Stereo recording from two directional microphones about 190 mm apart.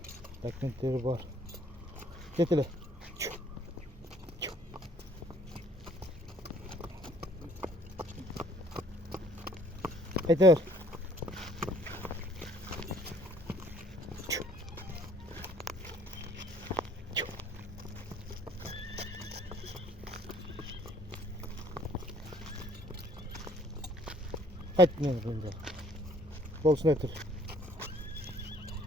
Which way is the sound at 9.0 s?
55° right (ahead or behind).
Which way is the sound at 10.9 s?
Centre (ahead or behind).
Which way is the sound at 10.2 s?
20° right (ahead or behind).